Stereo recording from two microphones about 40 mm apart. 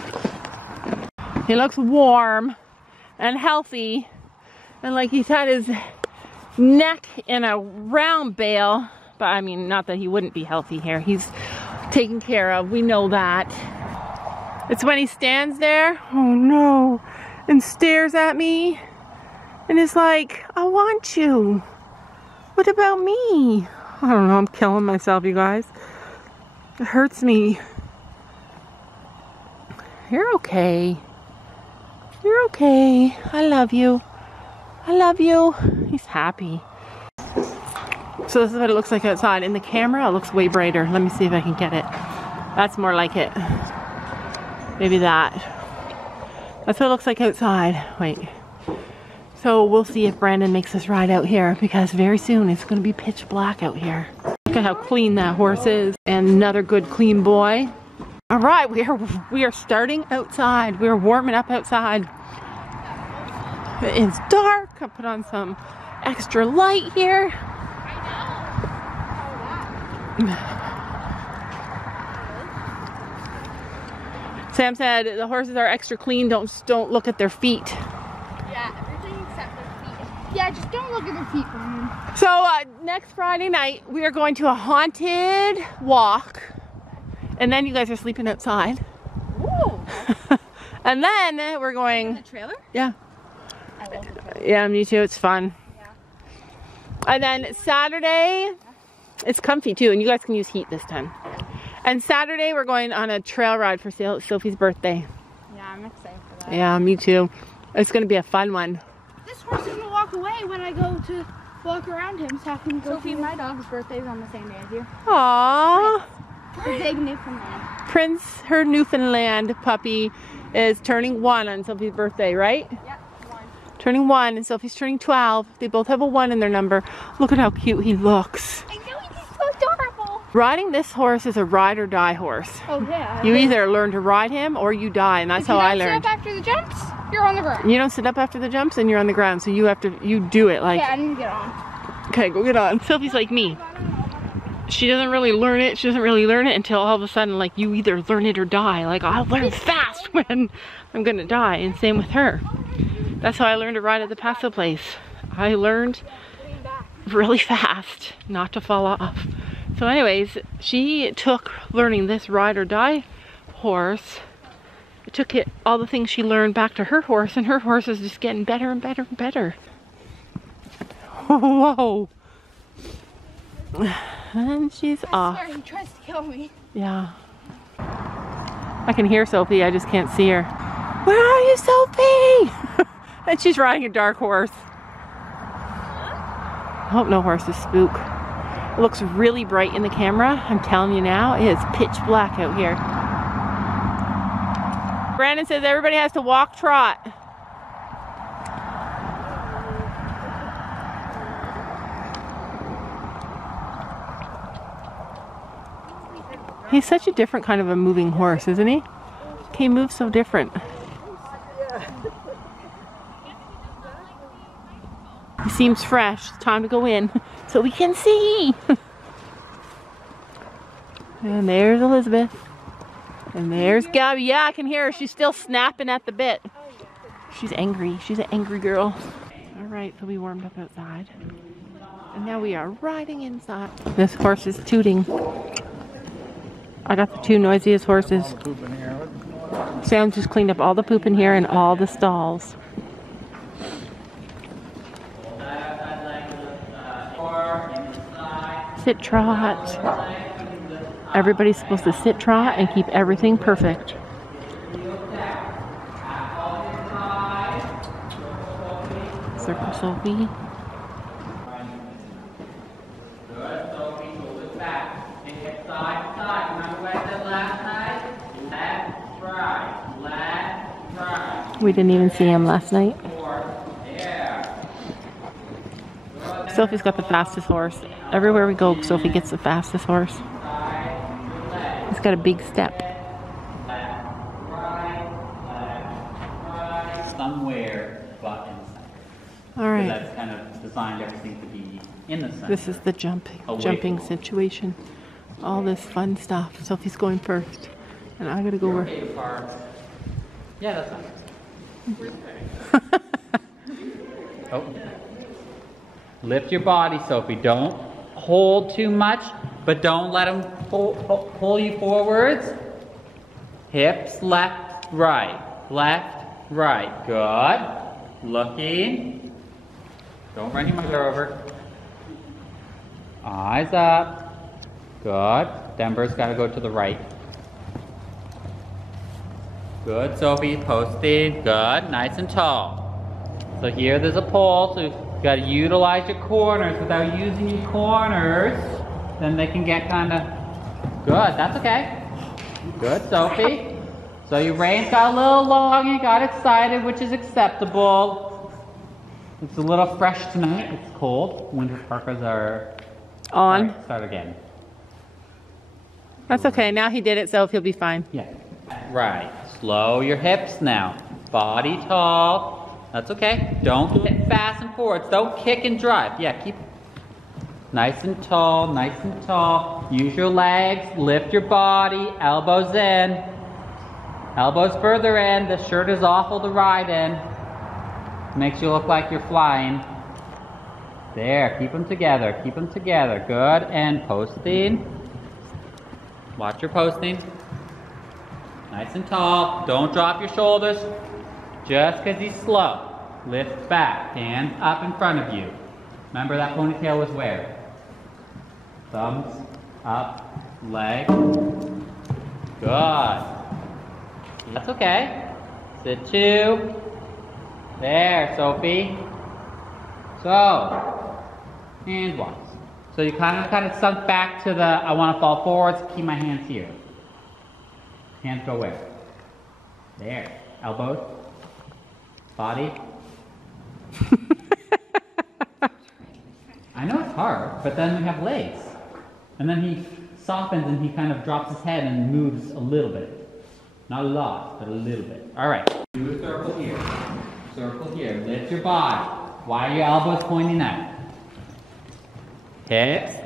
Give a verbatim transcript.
He looks warm and healthy, and like he's had his neck in a round bale, but I mean, not that he wouldn't be healthy here. He's taken care of, we know that. It's when he stands there, oh no, and stares at me and is like, I want you. What about me? I don't know, I'm killing myself, you guys. It hurts me. You're okay. You're okay. I love you. I love you. He's happy. So this is what it looks like outside. In the camera, it looks way brighter. Let me see if I can get it. That's more like it. Maybe that. That's what it looks like outside. Wait. So we'll see if Brandon makes us ride out here, because very soon it's going to be pitch black out here. Look at how clean that horse is. And another good clean boy. All right, we are we are starting outside. We are warming up outside. It's dark. I put on some extra light here. Sam said the horses are extra clean. Don't don't look at their feet. Yeah, everything except their feet. Yeah, just don't look at their feet, Brian. So uh, next Friday night we are going to a haunted walk, and then you guys are sleeping outside. Ooh. And then we're going. In the trailer? Yeah. I love the trailer. Yeah, me too. It's fun. Yeah. And then Saturday, yeah. It's comfy too, and you guys can use heat this time. And Saturday we're going on a trail ride for Sophie's birthday. Yeah, I'm excited for that. Yeah, me too. It's going to be a fun one. This horse is going to walk away when I go to walk around him, so I can go. Sophie, my dog's birthday is on the same day as you. Aww. The big Newfoundland. Prince, her Newfoundland puppy, is turning one on Sophie's birthday, right? Yeah, one. Turning one, and Sophie's turning twelve. They both have a one in their number. Look at how cute he looks. I know, he's so adorable. Riding this horse is a ride or die horse. Oh yeah. You either learn to ride him or you die, and that's how I learned. If you don't sit up after the jumps, you're on the ground. You don't sit up after the jumps, and you're on the ground. So you have to, you do it like. Yeah, I need to get on. Okay, go get on. Sophie's like me. She doesn't really learn it. She doesn't really learn it until all of a sudden, like, you either learn it or die. Like, I'll learn fast when I'm gonna die, and same with her. That's how I learned to ride at the Paso place. I learned really fast not to fall off. So anyways, she took learning this ride or die horse, took it, all the things she learned back to her horse, and her horse is just getting better and better and better. Whoa. And she's I off. Swear, he tries to kill me. Yeah. I can hear Sophie, I just can't see her. Where are you, Sophie? And she's riding a dark horse. I hope no horses spook. It looks really bright in the camera. I'm telling you now, it is pitch black out here. Brandon says everybody has to walk trot. He's such a different kind of a moving horse, isn't he? He moves so different. He seems fresh. It's time to go in so we can see. And there's Elizabeth. And there's Gabby. Yeah, I can hear her. She's still snapping at the bit. She's angry. She's an angry girl. All right, so we warmed up outside. And now we are riding inside. This horse is tooting. I got the two noisiest horses. Sam just cleaned up all the poop in here and all the stalls. Sit trot. Everybody's supposed to sit trot and keep everything perfect. Circle Sophie. We didn't even see him last night. Sophie's got the fastest horse. Everywhere we go, Sophie gets the fastest horse. He's got a big step. Somewhere but inside. All right. So that's kind of designed everything to be in the center. This is the jumping, jumping situation. All this fun stuff. Sophie's going first, and I gotta go where. Yeah, that's fine. Oh. Lift your body, Sophie. Don't hold too much, but don't let them pull, pull, pull you forwards. Hips left, right. Left, right. Good. Looking. Don't run your mother over. Eyes up. Good. Denver's got to go to the right. Good, Sophie. Posted. Good. Nice and tall. So here there's a pole, so you've got to utilize your corners. Without using your corners, then they can get kind of... Good. That's okay. Good, Sophie. So your reins got a little long. You got excited, which is acceptable. It's a little fresh tonight. It's cold. Winter parkas are... On. Right, start again. That's okay. Now he did it, so he'll be fine. Yeah. Right. Slow your hips now. Body tall. That's okay. Don't get fast and forwards. Don't kick and drive. Yeah, keep nice and tall, nice and tall. Use your legs. Lift your body. Elbows in. Elbows further in. The shirt is awful to ride in. Makes you look like you're flying. There. Keep them together. Keep them together. Good. And posting. Watch your posting. Nice and tall. Don't drop your shoulders. Just because he's slow. Lift back. Hands up in front of you. Remember that ponytail was where? Thumbs up. Leg. Good. That's okay. Sit two. There, Sophie. So. And once. So you kind of kind of sunk back to the I want to fall forwards. Keep my hands here. Hands go where? There. Elbows. Body. I know it's hard, but then we have legs. And then he softens and he kind of drops his head and moves a little bit. Not a lot, but a little bit. All right. Do a circle here. Circle here. Lift your body. Why are your elbows pointing out? Hips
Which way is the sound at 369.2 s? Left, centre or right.
Left.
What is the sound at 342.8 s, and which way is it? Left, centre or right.
Speech, centre.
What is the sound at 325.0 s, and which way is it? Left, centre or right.
A man's voice, left.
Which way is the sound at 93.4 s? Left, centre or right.
Left.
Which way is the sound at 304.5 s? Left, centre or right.
Right.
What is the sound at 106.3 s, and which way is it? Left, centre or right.
Speech, left.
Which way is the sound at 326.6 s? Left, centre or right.
Left.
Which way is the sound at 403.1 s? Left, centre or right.
Centre.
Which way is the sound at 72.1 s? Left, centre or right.
Centre.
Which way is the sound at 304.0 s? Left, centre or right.
Right.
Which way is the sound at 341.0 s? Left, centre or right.
Left.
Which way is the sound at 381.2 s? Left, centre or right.
Left.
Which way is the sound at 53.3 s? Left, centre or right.
Centre.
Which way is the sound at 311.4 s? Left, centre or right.
Centre.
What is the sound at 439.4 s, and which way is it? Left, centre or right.
A man's voice, centre.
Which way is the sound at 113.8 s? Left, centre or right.
Left.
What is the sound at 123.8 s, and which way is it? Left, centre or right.
A woman's voice, left.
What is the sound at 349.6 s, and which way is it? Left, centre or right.
A woman's voice, left.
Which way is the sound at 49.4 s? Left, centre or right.
Centre.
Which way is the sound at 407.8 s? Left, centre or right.
Left.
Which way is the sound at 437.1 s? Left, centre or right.
Left.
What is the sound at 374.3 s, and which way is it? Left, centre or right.
A man's voice, left.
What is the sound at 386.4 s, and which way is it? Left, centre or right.
Speech, centre.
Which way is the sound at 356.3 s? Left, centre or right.
Centre.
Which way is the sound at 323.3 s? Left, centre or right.
Left.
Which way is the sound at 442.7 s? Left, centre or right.
Right.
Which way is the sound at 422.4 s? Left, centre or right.
Centre.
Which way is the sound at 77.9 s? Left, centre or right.
Left.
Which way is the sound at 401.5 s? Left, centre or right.
Centre.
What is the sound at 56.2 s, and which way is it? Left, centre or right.
Speech, centre.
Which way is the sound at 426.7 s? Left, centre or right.
Centre.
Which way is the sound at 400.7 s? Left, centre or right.
Centre.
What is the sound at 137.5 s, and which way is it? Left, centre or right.
Speech, centre.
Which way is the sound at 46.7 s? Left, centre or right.
Centre.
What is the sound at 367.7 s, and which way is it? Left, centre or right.
Speech, left.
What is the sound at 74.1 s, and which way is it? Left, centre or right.
A woman's voice, left.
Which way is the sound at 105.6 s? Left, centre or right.
Centre.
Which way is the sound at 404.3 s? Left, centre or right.
Left.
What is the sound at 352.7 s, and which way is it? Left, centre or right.
A man's voice, centre.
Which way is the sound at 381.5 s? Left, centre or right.
Left.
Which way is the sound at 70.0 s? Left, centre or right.
Left.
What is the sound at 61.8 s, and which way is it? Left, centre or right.
Speech, left.